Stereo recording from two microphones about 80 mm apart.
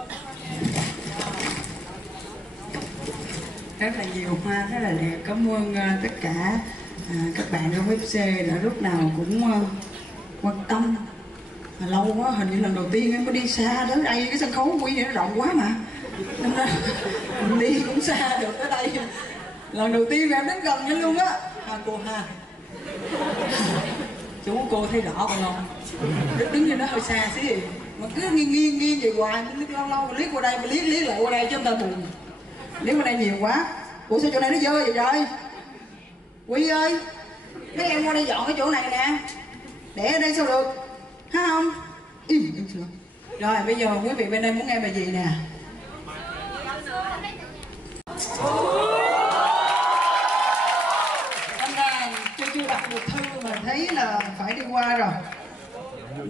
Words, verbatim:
Rất là nhiều hoa, rất là đẹp. Cảm ơn uh, tất cả uh, các bạn trong ép xê đã lúc nào cũng uh, quan tâm. À, lâu quá, hình như lần đầu tiên em có đi xa tới đây, cái sân khấu Quy này nó rộng quá mà. Nên là mình đi cũng xa được tới đây. Lần đầu tiên em đến gần nhất luôn á. Ha cô ha. Chú cô thấy rõ còn không? Đứng như nó hơi xa xí gì. Mà cứ nghiêng nghiêng nghiêng vậy hoài, lâu lâu mà liếc qua đây, mà liếc liếc lại qua đây chứ không ta buồn. Liếc qua đây nhiều quá. Ủa sao chỗ này nó dơ vậy trời? Quy ơi, mấy em qua đây dọn cái chỗ này nè. Để ở đây sao được? Hả không? Im, im chưa? Rồi bây giờ quý vị bên đây muốn nghe bài gì nè? Anh là chưa chưa đọc được thư mà thấy là phải đi qua rồi.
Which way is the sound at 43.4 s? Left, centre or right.
Centre.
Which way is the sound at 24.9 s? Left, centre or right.
Centre.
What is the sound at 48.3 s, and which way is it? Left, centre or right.
Crowd, centre.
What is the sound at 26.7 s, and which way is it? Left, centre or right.
A woman's voice, centre.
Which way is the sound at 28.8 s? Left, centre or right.
Centre.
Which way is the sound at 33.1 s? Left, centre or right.
Left.